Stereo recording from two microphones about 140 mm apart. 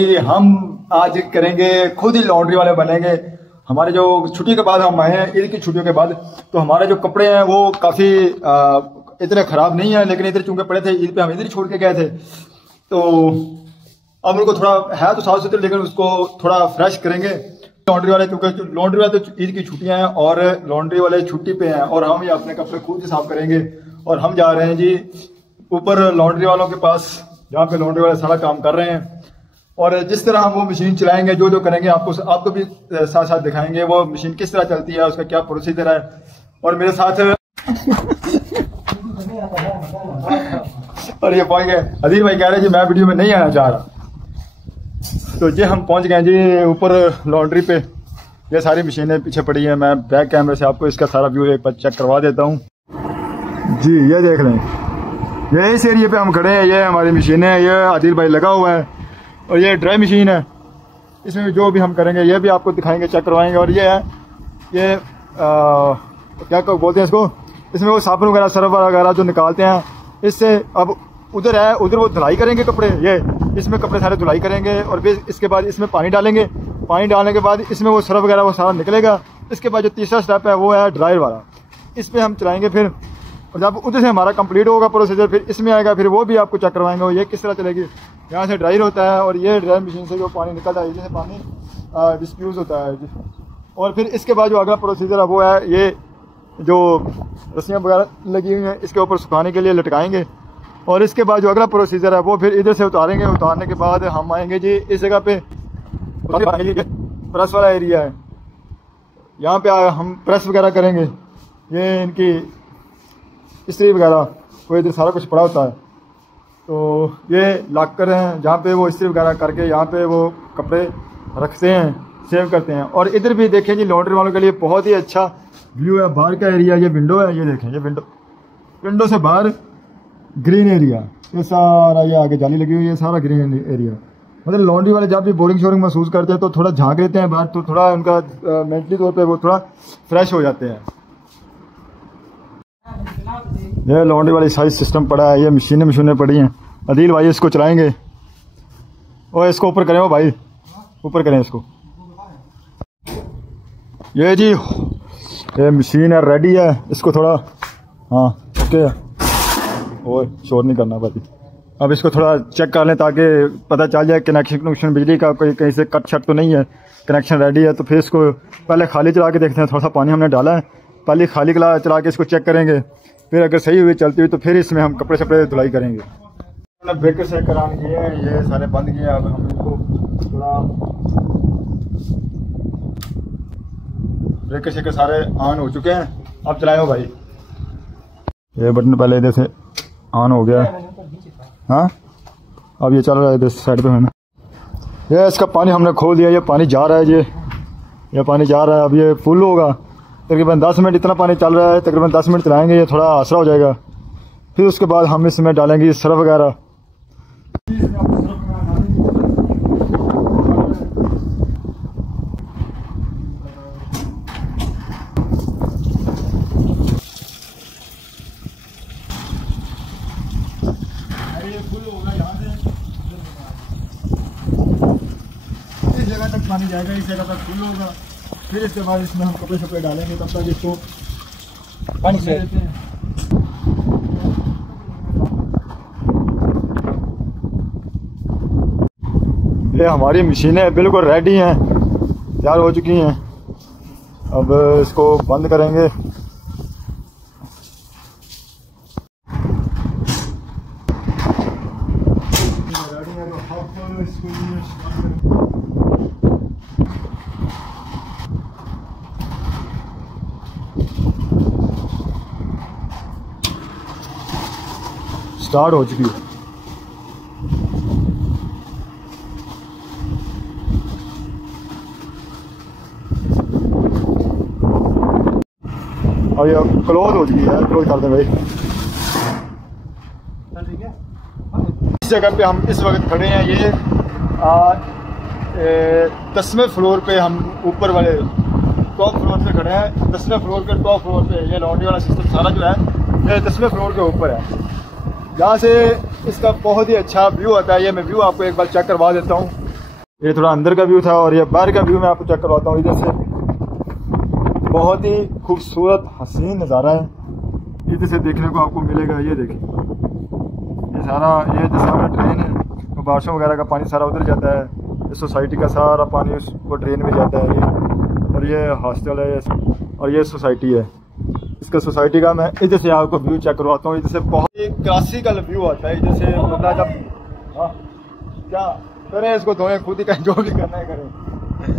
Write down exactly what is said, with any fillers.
हम आज करेंगे, खुद ही लॉन्ड्री वाले बनेंगे। हमारे जो छुट्टी के बाद हम आए हैं, ईद की छुट्टियों के बाद, तो हमारे जो कपड़े हैं वो काफ़ी इतने ख़राब नहीं है, लेकिन इधर चूंकि पड़े थे ईद पे, हम इधर ही छोड़ के गए थे, तो अब उनको थोड़ा है तो साफ सुथरे, लेकिन उसको थोड़ा फ्रेश करेंगे लॉन्ड्री वाले, क्योंकि लॉन्ड्री वाले तो ईद की छुट्टियां हैं और लॉन्ड्री वाले छुट्टी पे हैं, और हम ही अपने कपड़े खुद ही साफ करेंगे। और हम जा रहे हैं जी ऊपर लॉन्ड्री वालों के पास, जहाँ पे लॉन्ड्री वाले सारा काम कर रहे हैं, और जिस तरह हम वो मशीन चलाएंगे, जो जो करेंगे आपको आपको भी साथ साथ दिखाएंगे वो मशीन किस तरह चलती है, उसका क्या प्रोसीजर है। और मेरे साथ और ये पहुंच गए, अदील भाई कह रहे हैं जी मैं वीडियो में नहीं आना चाह रहा, तो जी हम पहुंच गए जी ऊपर लॉन्ड्री पे। ये सारी मशीनें पीछे पड़ी हैं, मैं बैक कैमरे से आपको इसका सारा व्यू एक बार चेक करवा देता हूँ जी। ये देख लें, ये इस एरिए पे हम खड़े हैं, ये हमारी मशीनें हैं, ये आदिल भाई लगा हुआ है, और ये ड्राई मशीन है, इसमें जो भी हम करेंगे ये भी आपको दिखाएंगे, चेक करवाएंगे। और ये है ये आ, क्या बोलते हैं इसको, इसमें वो साबुन वगैरह सर्फ वगैरह जो निकालते हैं इससे। अब उधर है, उधर वो धुलाई करेंगे कपड़े, ये इसमें कपड़े सारे धुलाई करेंगे, और फिर इसके बाद इसमें पानी डालेंगे, पानी डालने के बाद इसमें वो सर्फ वगैरह वो सारा निकलेगा। इसके बाद जो तीसरा स्टेप है वो है ड्रायर वाला, इस पर हम चलाएंगे फिर, और जब उधर से हमारा कंप्लीट होगा प्रोसीजर, फिर इसमें आएगा, फिर वो भी आपको चेक करवाएंगे ये किस तरह चलेगी। यहाँ से ड्रायर होता है, और ये ड्रायर मशीन से जो पानी निकलता है, जैसे पानी डिस्फ्यूज़ होता है, और फिर इसके बाद जो अगला प्रोसीजर है वो है ये जो रस्सियाँ वगैरह लगी हुई हैं इसके ऊपर सुखाने के लिए लटकाएंगे, और इसके बाद जो अगला प्रोसीजर है वो फिर इधर से उतारेंगे। उतारने के बाद हम आएंगे जी इस जगह पे, प्रेस वाला एरिया है, यहाँ पे हम प्रेस वगैरह करेंगे, ये इनकी इस्त्री वगैरह वो इधर सारा कुछ पड़ा होता है, तो ये लॉकर हैं जहाँ पे वो इस्त्री वगैरह करके यहाँ पे वो कपड़े रखते हैं, सेव करते हैं। और इधर भी देखें जी लॉन्ड्री वालों के लिए बहुत ही अच्छा व्यू है, बाहर का एरिया, ये विंडो है, ये देखें, ये विंडो विंडो से बाहर ग्रीन एरिया, ये सारा, ये आगे जाली लगी हुई है, सारा ग्रीन एरिया। मतलब लॉन्ड्री वाले जब भी बोरिंग शोरिंग महसूस करते हैं तो थोड़ा झांक लेते हैं बाहर, तो थोड़ा उनका मेंटली तौर पे वो थोड़ा फ्रेश हो जाते हैं। ये लॉन्ड्री वाली साइज सिस्टम पड़ा है, ये मशीनें मशीनें पड़ी हैं। अदील भाई इसको चलाएंगे, और इसको ऊपर करें, वो भाई ऊपर करें इसको। ये जी ये मशीन है, रेडी है, इसको थोड़ा हाँ ओके, और शोर नहीं करना भाई। अब इसको थोड़ा चेक कर लें ताकि पता चल जाए कनेक्शन कनेक्शन बिजली का कोई कहीं से कट छट तो नहीं है, कनेक्शन रेडी है। तो फिर इसको पहले खाली चला के देखते हैं, थोड़ा सा पानी हमने डाला है, पहले खाली चला के इसको चेक करेंगे, फिर अगर सही हुई चलती हुई तो फिर इसमें हम कपड़े शपड़े धुलाई करेंगे। ब्रेक चेक कराने किए हैं, ये सारे बंद किए। अब हम इनको थोड़ा ब्रेक चेक सारे ऑन हो चुके हैं, अब चलाओ भाई। ये बटन पहले इधर से ऑन हो गया, हाँ अब ये चल रहा है इधर साइड पे है ना। ये इसका पानी हमने खोल दिया, ये पानी जा रहा है, ये ये पानी जा रहा है। अब ये फुल होगा तकरीबन दस मिनट, इतना पानी चल रहा है, तकरीबन दस मिनट चलाएंगे, ये थोड़ा आसरा हो जाएगा। फिर उसके बाद हम इसमें डालेंगे सरफ वगैरह। इस जगह तक पानी जाएगा, इस जगह तक फुल होगा। फिर इसके बाद इसमें हम कपड़े शपड़े डालेंगे, तब तक इसको पानी से देते हैं। ये हमारी मशीनें बिल्कुल रेडी हैं, तैयार हो चुकी हैं। अब इसको बंद करेंगे। स्टार्ट हो चुकी है। और ये क्लोज हो चुकी है, क्लोज कर दें भाई। इस जगह पे हम इस वक्त खड़े हैं, ये दसवें फ्लोर पे हम ऊपर वाले टॉप फ्लोर पे खड़े हैं। दसवें फ्लोर के टॉप फ्लोर पे ये लॉन्ड्री वाला सिस्टम सारा जो है ये दसवें फ्लोर के ऊपर है। यहाँ से इसका बहुत ही अच्छा व्यू आता है। ये मैं व्यू आपको एक बार चेक करवा देता हूँ। ये थोड़ा अंदर का व्यू था और ये बाहर का व्यू मैं आपको चेक करवाता हूँ। इधर से बहुत ही खूबसूरत हसीन नज़ारा है, इधर से देखने को आपको मिलेगा। ये देखिए, ये सारा ये जिस तरह ट्रेन है, तो बारिशों वगैरह का पानी सारा उधर जाता है। इस सोसाइटी का सारा पानी उस वो ट्रेन में जाता है। ये और ये हॉस्टल है और ये सोसाइटी है। इसका सोसाइटी का मैं इधर से आपको व्यू चेक करवाता हूँ। इधर से बहुत ही क्लासिकल व्यू आता है। इधर से बंदा जब हाँ क्या करें, इसको धोएं खुद ही करें, जो भी करना है करें।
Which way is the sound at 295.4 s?
15° right (ahead or behind).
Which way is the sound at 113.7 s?
25° left (ahead or behind).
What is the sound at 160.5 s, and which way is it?
A man's voice, 30° left (ahead or behind).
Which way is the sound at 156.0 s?
10° left (ahead or behind).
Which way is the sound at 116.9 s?
40° left (ahead or behind).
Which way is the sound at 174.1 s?
20° left (ahead or behind).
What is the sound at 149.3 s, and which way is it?
A man's voice, 5° left (ahead or behind).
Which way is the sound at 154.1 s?
Centre (ahead or behind).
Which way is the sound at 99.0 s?
Centre (ahead or behind).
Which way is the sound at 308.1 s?
15° left (ahead or behind).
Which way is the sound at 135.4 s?
30° right (ahead or behind).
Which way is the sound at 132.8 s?
5° right (ahead or behind).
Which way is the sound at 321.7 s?
20° left (ahead or behind).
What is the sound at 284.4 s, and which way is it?
Speech, centre (ahead or behind).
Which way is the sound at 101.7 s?
15° right (ahead or behind).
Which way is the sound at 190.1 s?
15° left (ahead or behind).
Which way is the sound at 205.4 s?
10° left (ahead or behind).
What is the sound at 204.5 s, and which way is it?
Speech, 25° left (ahead or behind).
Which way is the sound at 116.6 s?
25° left (ahead or behind).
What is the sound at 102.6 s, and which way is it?
A man's voice, 10° left (ahead or behind).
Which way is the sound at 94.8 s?
20° left (ahead or behind).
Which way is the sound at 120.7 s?
15° left (ahead or behind).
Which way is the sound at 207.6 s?
10° left (ahead or behind).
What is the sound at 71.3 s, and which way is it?
Speech, 5° left (ahead or behind).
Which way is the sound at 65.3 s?
15° left (ahead or behind).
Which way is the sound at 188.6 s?
20° left (ahead or behind).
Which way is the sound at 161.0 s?
20° left (ahead or behind).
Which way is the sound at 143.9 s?
15° left (ahead or behind).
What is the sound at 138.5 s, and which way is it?
Speech, 30° left (ahead or behind).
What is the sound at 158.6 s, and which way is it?
Shatter, 20° left (ahead or behind).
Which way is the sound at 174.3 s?
5° right (ahead or behind).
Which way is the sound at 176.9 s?
Centre (ahead or behind).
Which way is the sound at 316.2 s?
15° left (ahead or behind).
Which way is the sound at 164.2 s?
10° right (ahead or behind).